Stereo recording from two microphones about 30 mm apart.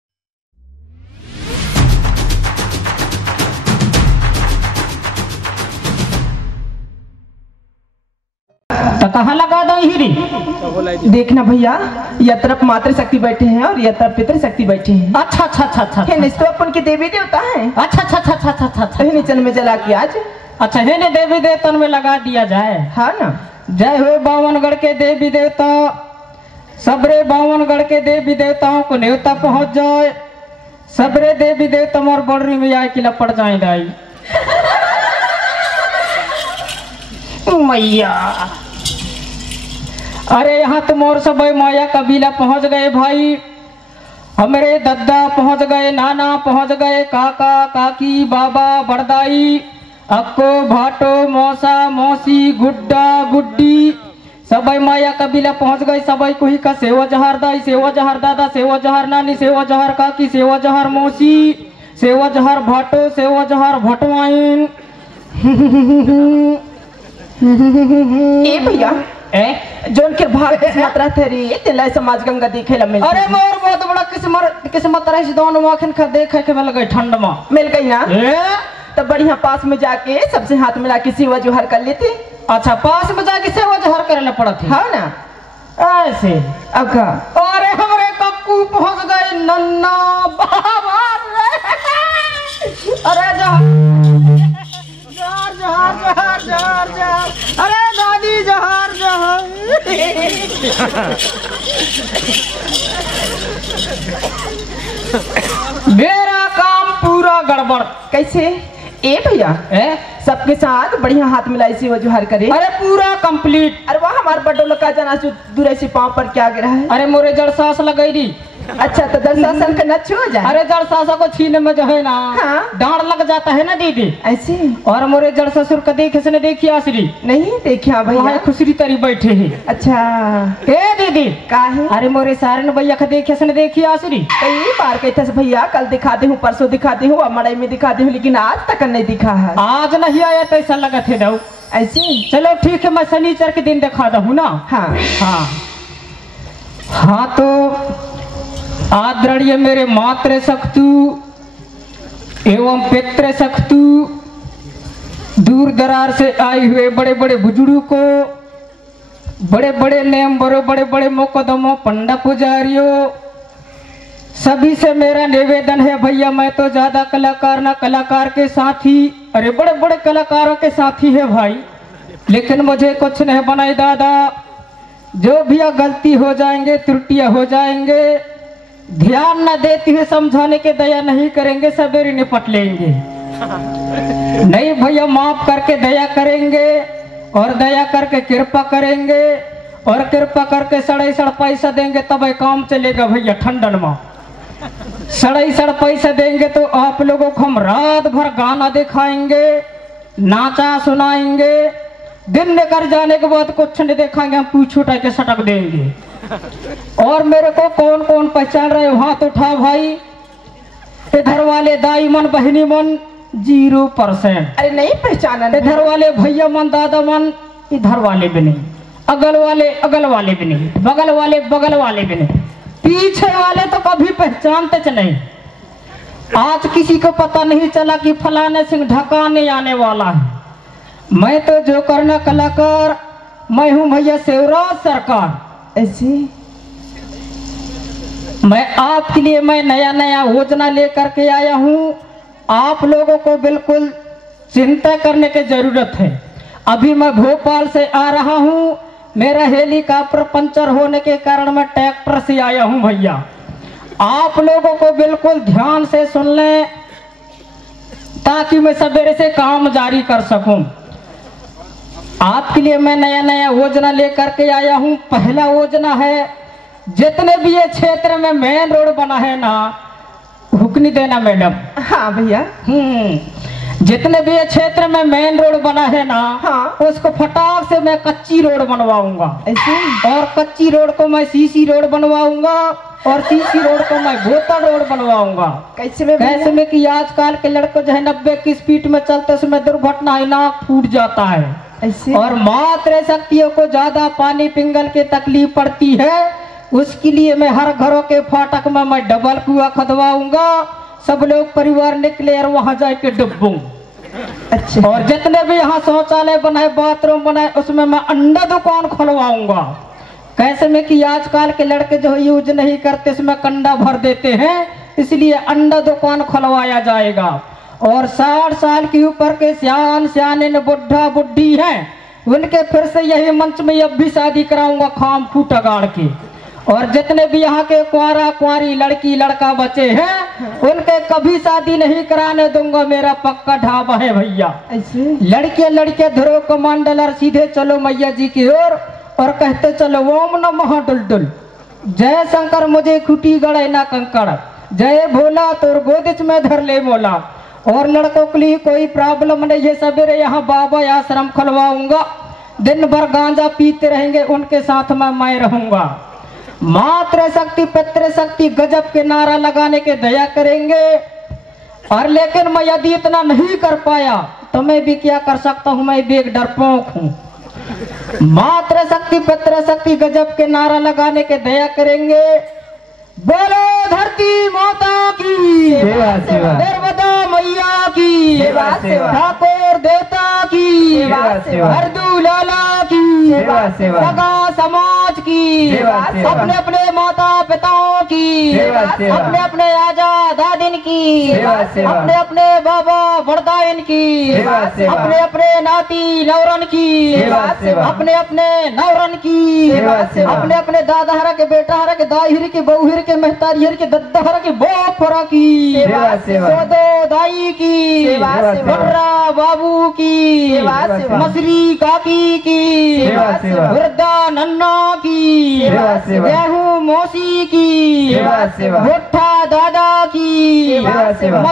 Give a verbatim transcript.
तो कहाँ लगा दो हिरी? देखना भैया, यह तरफ मातृशक्ति बैठे हैं और यह तरफ पितृशक्ति बैठे हैं। अच्छा अच्छा अच्छा अच्छा तो अपन के देवी देवता है। अच्छा अच्छा अच्छा अच्छा अच्छा अच्छा नीचन में जला के आज अच्छा है ने देवी देवता में लगा दिया जाए। हाँ ना। जय हो बावनगढ़ के देवी देवता, सबरे बावनगढ़ के देवी देवताओं को न्योता पहुंच जाए। सबरे देवी देवता और बॉर्डरी में आए कि लपड़ जाए दाई मैया। अरे यहाँ तुम और सब माया कबीला पहुंच गए भाई। हमारे दद्दा पहुंच गए, नाना पहुंच गए, काका काकी बाबा बड़दाई अक्को भाटो मौसा मौसी गुड्डा गुड्डी सब माया कबीला पहुंच गए। सबई को ही का सेवा जहर दाई, सेवा जहर दादा, सेवा जहर नानी, सेवा जहर काकी, सेवा जहर मौसी, सेवा जहर भाटो, सेवा जहर भटवाइन। ए भैया ए जोन के भाग किस्मत रहते रे तेला समाज गंगा देखे ला मिल। अरे मोर बहुत बड़ा किस्मत किस्मत रहे से दोनों आंखन खा देखे के मिल गई ठंड में मिल गई ना। तब बढ़िया पास में जाके सबसे हाथ मिला के सेवा जोहर कर लेते। अच्छा पास में जाके सेवा जोहर करे ला पड़ा थी। हाँ ना ऐसे अब का। अरे हमारे कक्कू पहुंच गए नन्ना बाबा। अरे जहर जहर जहर जहर जहर अरे दादी जहर जहर। मेरा काम पूरा गड़बड़। कैसे? ए भैया सबके साथ बढ़िया हाथ मिलाई से वजूहर करे। अरे पूरा कंप्लीट। अरे वाह हमारे बड्डो लोग का जाना दूर से पाँव पर क्या गिरा है। अरे मोरे जड़ सांस लगाई दी। अच्छा तो दर्शासन का नच हो जाए। अरे जड़ सासा को छीने में जो है ना हाँ? डांड लग जाता है ना दीदी ऐसे। और मोरे जड़ ससुर का देखे से देखी आसरी नहीं देखिया भैया खुशरी तरी बैठे है। अच्छा ए दीदी का है? अरे मोरे सारे ने भैया का देखे से देखी आसरी कई बार कहते से भैया कल दिखाते हूँ परसों दिखाते हूँ मड़ई में दिखाते हूँ लेकिन आज तक नहीं दिखा है। आज नहीं आया तो ऐसा लगा थे दो ऐसे। चलो ठीक है मैं शनिचर के दिन दिखा दूँ ना। हाँ हाँ हाँ तो आदरणीय मेरे मातृ शक्तु एवं पितृ शक्तु दूर दरार से आए हुए बड़े बड़े बुजुर्गों को, बड़े बड़े नेम्बरों, बड़े बड़े मुकदमों, पंडा पुजारियों सभी से मेरा निवेदन है भैया मैं तो ज्यादा कलाकार ना कलाकार के साथी अरे बड़े बड़े कलाकारों के साथी है भाई लेकिन मुझे कुछ नहीं बनाई दादा। जो भी गलती हो जाएंगे त्रुटियां हो जाएंगे ध्यान न देती है समझाने के दया नहीं करेंगे सवेरे निपट लेंगे। नहीं भैया माफ करके दया करेंगे और दया करके कृपा करेंगे और कृपा करके सड़ाई सड़ पैसा देंगे तब काम चलेगा भैया। ठंडन में सड़ाई सड़ पैसा देंगे तो आप लोगों को हम रात भर गाना दिखाएंगे नाचा सुनाएंगे दिन निकल जाने के बाद कुछ नहीं दिखाएंगे हम पूछ उठा के सटक देंगे। और मेरे को कौन कौन पहचान रहे हो हाथ उठा भाई। इधर वाले दाई मन बहनी मन जीरो परसेंट। अरे नहीं पहचाना। इधर वाले भैया मन दादा मन इधर वाले भी नहीं अगल वाले अगल वाले भी नहीं बगल वाले बगल वाले भी नहीं पीछे वाले तो कभी पहचानते चले। आज किसी को पता नहीं चला कि फलाने सिंह ढकाने आने वाला है। मैं तो जो करना कलाकार, मैं हूं भैया शिवराज सरकार। ऐसे मैं आपके लिए मैं नया नया योजना लेकर के आया हूं। आप लोगों को बिल्कुल चिंता करने की जरूरत है। अभी मैं भोपाल से आ रहा हूं, मेरा हेलीकॉप्टर पंचर होने के कारण मैं ट्रैक्टर से आया हूं भैया। आप लोगों को बिल्कुल ध्यान से सुन लें ताकि मैं सवेरे से काम जारी कर सकूं। आपके लिए मैं नया नया योजना लेकर के आया हूं। पहला योजना है, जितने भी ये क्षेत्र में मेन रोड बना है ना, हुक्नी देना मैडम। हाँ भैया। हम्म जितने भी ये क्षेत्र में मेन रोड बना है ना, हाँ, उसको फटाक से मैं कच्ची रोड बनवाऊंगा। ऐसे? और कच्ची रोड को मैं सीसी रोड बनवाऊंगा और सीसी रोड को मैं बोतल रोड बनवाऊंगा। कैसे में कैसे में कि आजकल के लड़के जो है नब्बे की स्पीड में चलते उसमें दुर्घटना है, नाक फूट जाता है। ऐसे? और मात्र शक्तियों को ज्यादा पानी पिंगल की तकलीफ पड़ती है, उसके लिए मैं हर घरों के फाटक में मैं डबल कुआं खदवाऊंगा। सब लोग परिवार निकले और वहां जाके डुबूं। अच्छा। और जितने भी यहाँ शौचालय बनाए, बाथरूम बनाए, उसमें मैं अंडा दुकान खुलवाऊंगा। कैसे में कि आजकल के लड़के जो यूज नहीं करते उसमें कंडा भर देते हैं, इसलिए अंडा दुकान खुलवाया जाएगा। और साठ साल के ऊपर के सियान सियाने बुढ़ा बुढ़ी हैं, उनके फिर से यही मंच में अब भी शादी कराऊंगा खाम खूटा गाड़ के। और जितने भी यहाँ के कुंवारा कुंवारी लड़की लड़का बचे हैं, उनके कभी शादी नहीं कराने दूंगा, मेरा पक्का ढाबा है भैया। लड़के लड़के ध्रुव कमांडल और सीधे चलो मैया जी की ओर और कहते चलो ओम नमः डुलडुल। जय शंकर मुझे खुटी गड़े ना कंकड़, जय भोला तोर गोदिच में धर ले मोला। और लड़कों के लिए कोई प्रॉब्लम नहीं है, सवेरे यहाँ बाबा आश्रम खुलवाऊंगा, दिन भर गांजा पीते रहेंगे, उनके साथ में मैं रहूंगा। मात्र शक्ति पितृ शक्ति गजब के नारा लगाने के दया करेंगे। और लेकिन मैं यदि इतना नहीं कर पाया तो मैं भी क्या कर सकता हूं, मैं भी एक डरपोक हूं। मात्र शक्ति पितृ शक्ति गजब के नारा लगाने के दया करेंगे। बोलो धरती माता की सेवा सेवा, नर्मदा मैया की सेवा सेवा, ठाकुर देवता की सेवा सेवा, हरदू लाला की सेवा सेवा, सगा समाज की सेवा सेवा, अपने अपने माता पिताओं की सेवा सेवा, अपने अपने आजा दादिन की सेवा सेवा, अपने अपने बाबा बड़दाइन की सेवा सेवा, अपने अपने नाती नौरन की सेवा सेवा, अपने अपने नौरन की सेवा सेवा, अपने अपने दादा हरा के बेटा हरा के दाई हिर के बहू हिर के महतारी हिर के दद्दा हरा के बाप हरा की सेवा सेवा, सोदो दाई की सेवा सेवा, बर्रा बाबू की सेवा सेवा, मसरी काकी की सेवा सेवा, वृद्धा नन्ना की सेवा सेवा, गेहूं मौसी की सेवा सेवा, भुट्टा दादा की सेवा सेवा।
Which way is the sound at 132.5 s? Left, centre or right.
Left.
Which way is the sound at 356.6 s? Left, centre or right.
Left.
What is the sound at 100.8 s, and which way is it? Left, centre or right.
Speech, left.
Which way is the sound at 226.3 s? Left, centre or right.
Left.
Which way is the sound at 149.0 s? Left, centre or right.
Left.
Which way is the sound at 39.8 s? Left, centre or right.
Left.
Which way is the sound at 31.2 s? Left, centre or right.
Left.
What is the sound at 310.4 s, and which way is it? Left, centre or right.
Speech, left.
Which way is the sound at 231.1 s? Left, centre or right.
Left.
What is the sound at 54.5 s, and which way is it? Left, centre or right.
A man's voice, left.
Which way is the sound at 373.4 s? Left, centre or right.
Left.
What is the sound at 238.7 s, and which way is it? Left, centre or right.
A man's voice, left.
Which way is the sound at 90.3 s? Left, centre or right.
Left.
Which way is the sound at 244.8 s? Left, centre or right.
Left.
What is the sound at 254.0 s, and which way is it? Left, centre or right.
A man's voice, left.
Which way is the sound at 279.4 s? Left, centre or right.
Left.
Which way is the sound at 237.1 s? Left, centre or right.
Left.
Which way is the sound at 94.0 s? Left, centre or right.
Left.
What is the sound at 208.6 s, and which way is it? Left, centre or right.
A man's voice, left.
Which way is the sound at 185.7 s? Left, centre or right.
Left.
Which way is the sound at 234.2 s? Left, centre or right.
Left.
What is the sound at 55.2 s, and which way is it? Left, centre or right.
Speech, left.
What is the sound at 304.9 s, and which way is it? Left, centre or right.
Speech, left.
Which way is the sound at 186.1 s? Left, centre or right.
Left.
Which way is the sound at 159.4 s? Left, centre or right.
Left.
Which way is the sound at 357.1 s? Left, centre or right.
Left.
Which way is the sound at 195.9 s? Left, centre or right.
Left.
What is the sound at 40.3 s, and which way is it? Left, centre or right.
Speech, left.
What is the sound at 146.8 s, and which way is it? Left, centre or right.
A man's voice, left.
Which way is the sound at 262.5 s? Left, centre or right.
Left.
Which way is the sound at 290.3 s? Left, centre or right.
Left.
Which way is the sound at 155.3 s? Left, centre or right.
Left.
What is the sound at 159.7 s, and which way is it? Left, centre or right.
A man's voice, left.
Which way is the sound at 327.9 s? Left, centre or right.
Left.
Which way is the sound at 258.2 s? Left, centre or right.
Left.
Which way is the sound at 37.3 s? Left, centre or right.
Left.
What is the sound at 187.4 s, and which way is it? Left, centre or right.
A man's voice, left.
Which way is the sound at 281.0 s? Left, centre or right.
Left.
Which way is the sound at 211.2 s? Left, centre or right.
Left.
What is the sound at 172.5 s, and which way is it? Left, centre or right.
Speech, left.